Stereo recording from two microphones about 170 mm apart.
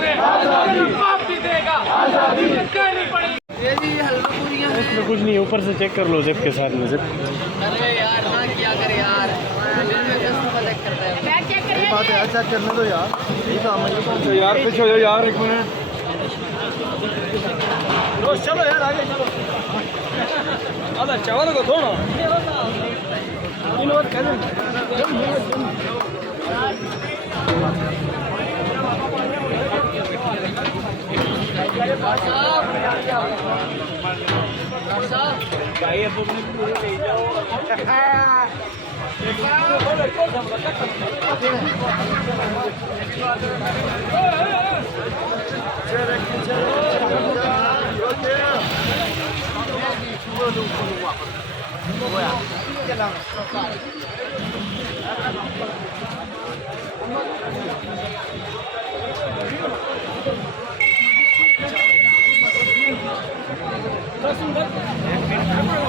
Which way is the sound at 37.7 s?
60° right (ahead or behind).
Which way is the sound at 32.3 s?
30° right (ahead or behind).